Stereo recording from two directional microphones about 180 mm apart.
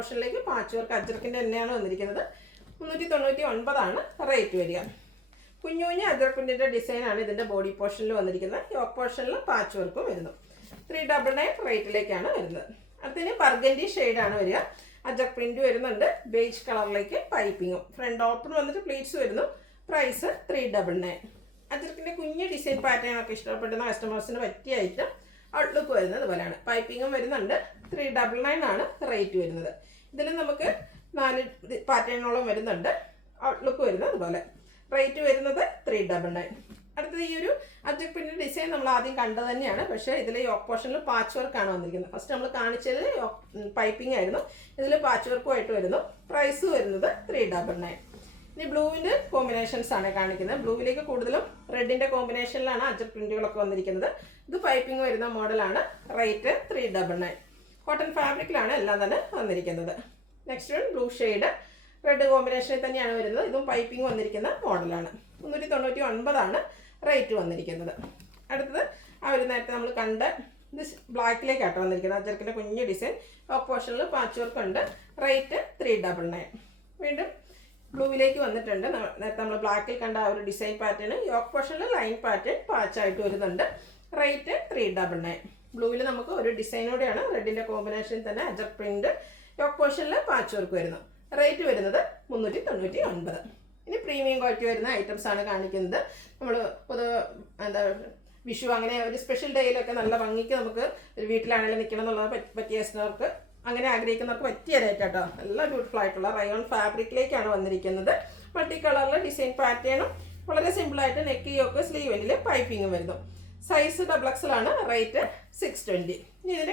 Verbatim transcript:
ഓപ്ഷനിലേക്ക് patch work അജ്രക്കിൻ്റെ തന്നെയാണ് വന്നിരിക്കുന്നത്. മുന്നൂറ്റി തൊണ്ണൂറ്റി ഒൻപതാണ് റേറ്റ് വരിക. കുഞ്ഞു കുഞ്ഞു അജ്രക് പ്രിന്റിൻ്റെ ഡിസൈനാണ് ഇതിൻ്റെ ബോഡി പോർഷനിൽ വന്നിരിക്കുന്നത്. യോക്ക് പോർഷനിൽ പാച്ച് വർക്കും വരുന്നു. ത്രീ ഡബിൾ നയൻ റേറ്റിലേക്കാണ് വരുന്നത്. അടുത്തതിന് ബർഗൻഡി ഷെയ്ഡാണ് വരിക. അജ്രക് പ്രിന്റ് വരുന്നുണ്ട്. ബേജ് കളറിലേക്ക് പൈപ്പിങ്ങും. ഫ്രണ്ട് ഓപ്പൺ വന്നിട്ട് പ്ലീറ്റ്സ് വരുന്നു. Price three double nine. അജ്രക്കിൻ്റെ കുഞ്ഞ് ഡിസൈൻ പാറ്റേൺ ഒക്കെ ഇഷ്ടപ്പെടുന്ന കസ്റ്റമേഴ്സിന് പറ്റിയ ഐറ്റം. ഔട്ട്ലുക്ക് വരുന്നത് പോലെയാണ്. പൈപ്പിങ്ങും വരുന്നുണ്ട്. ത്രീ ഡബിൾ നയൻ ആണ് റേറ്റ് വരുന്നത്. ഇതിൽ നമുക്ക് നാല് പാറ്റേണോളം വരുന്നുണ്ട്. ഔട്ട്ലുക്ക് വരുന്നത് പോലെ. റേറ്റ് വരുന്നത് ത്രീ ഡബിൾ നയൻ. അടുത്തത് ഈ ഒരു അജ്രക് പ്രിന്റ് ഡിസൈൻ നമ്മൾ ആദ്യം കണ്ടത് തന്നെയാണ്. പക്ഷേ ഇതിൽ യോക്ക് പോർഷനിൽ പാച്ച് വർക്കാണ് വന്നിരിക്കുന്നത്. ഫസ്റ്റ് നമ്മൾ കാണിച്ചത് പൈപ്പിംഗ് ആയിരുന്നു. ഇതിൽ പാച്ച് വർക്കുമായിട്ട് വരുന്നു. പ്രൈസ് വരുന്നത് ത്രീ ഡബിൾ നയൻ. ഇനി ബ്ലൂവിൻ്റെ കോമ്പിനേഷൻസ് ആണ് കാണിക്കുന്നത്. ബ്ലൂവിലേക്ക് കൂടുതലും റെഡിൻ്റെ കോമ്പിനേഷനിലാണ് അജ്രക് പ്രിന്റുകളൊക്കെ വന്നിരിക്കുന്നത്. ഇത് പൈപ്പിംഗ് വരുന്ന മോഡലാണ്. Rate three double nine. Cotton ഫാബ്രിക്കിലാണ് എല്ലാം തന്നെ വന്നിരിക്കുന്നത്. Next one blue shade red കോമ്പിനേഷനിൽ തന്നെയാണ് വരുന്നത്. ഇതും പൈപ്പിംഗ് വന്നിരിക്കുന്ന മോഡലാണ്. മുന്നൂറ്റി തൊണ്ണൂറ്റി ഒൻപതാണ് റേറ്റ് വന്നിരിക്കുന്നത്. അടുത്തത് ആ ഒരു നേരത്തെ നമ്മൾ കണ്ട ഇത് ബ്ലാക്കിലേക്കാട്ടോ വന്നിരിക്കുന്നത്. അജ്രക്കിൻ്റെ കുഞ്ഞ് ഡിസൈൻ. ടോപ്പ് പോർഷനിൽ പാച്ച് വർക്ക് ഉണ്ട്. Rate three double nine. വീണ്ടും ബ്ലൂവിലേക്ക് വന്നിട്ടുണ്ട്. നേരത്തെ നമ്മൾ ബ്ലാക്കിൽ കണ്ട ആ ഒരു ഡിസൈൻ പാറ്റേൺ യോക്ക് പോർഷനിൽ ലൈൻ പാറ്റേൺ പാച്ചായിട്ട് വരുന്നുണ്ട്. Rate three double nine. ബ്ലൂവിൽ നമുക്ക് ഒരു ഡിസൈനോടെയാണ് റെഡിൻ്റെ കോമ്പിനേഷനിൽ തന്നെ അജ്രക് പ്രിന്റ്. യോക്ക് പോർഷനിൽ പാച്ച് വർക്ക് വരുന്നു. റേറ്റ് വരുന്നത് മുന്നൂറ്റി തൊണ്ണൂറ്റി ഒൻപത്. ഇനി പ്രീമിയം ക്വാളിറ്റി വരുന്ന ഐറ്റംസ് ആണ് കാണിക്കുന്നത്. നമ്മൾ പൊതു എന്താ വിഷു അങ്ങനെ ഒരു സ്പെഷ്യൽ ഡേയിലൊക്കെ നല്ല ഭംഗിക്ക് നമുക്ക് ഒരു വീട്ടിലാണെങ്കിലും നിൽക്കണം എന്നുള്ളത് പറ്റിയവർക്ക് അങ്ങനെ ആഗ്രഹിക്കുന്നവർക്ക് പറ്റിയ റേറ്റ് കേട്ടോ. നല്ല ബ്യൂട്ടിഫുൾ ആയിട്ടുള്ള റയോൺ ഫാബ്രിക്കിലേക്കാണ് വന്നിരിക്കുന്നത്. മൾട്ടി കളറിലെ ഡിസൈൻ പാറ്റേണും വളരെ സിമ്പിളായിട്ട് നെക്ക് യോക്ക് സ്ലീവിൽ പൈപ്പിങ്ങും വരുന്നു. സൈസ് ഡബിൾ എക്സൽ ആണ്. Rate six twenty. ഇനി ഇതിൻ്റെ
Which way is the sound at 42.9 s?
15° left (ahead or behind).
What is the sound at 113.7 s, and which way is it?
A woman's voice, 10° left (ahead or behind).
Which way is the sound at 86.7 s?
15° left (ahead or behind).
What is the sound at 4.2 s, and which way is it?
A woman's voice, 15° left (ahead or behind).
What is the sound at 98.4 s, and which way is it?
A woman's voice, 15° left (ahead or behind).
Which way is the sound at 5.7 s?
15° left (ahead or behind).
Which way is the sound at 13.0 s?
15° left (ahead or behind).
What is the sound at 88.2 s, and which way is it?
Speech, 15° left (ahead or behind).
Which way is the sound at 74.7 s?
15° left (ahead or behind).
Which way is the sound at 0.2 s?
15° left (ahead or behind).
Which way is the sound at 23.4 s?
10° left (ahead or behind).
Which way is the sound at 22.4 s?
10° left (ahead or behind).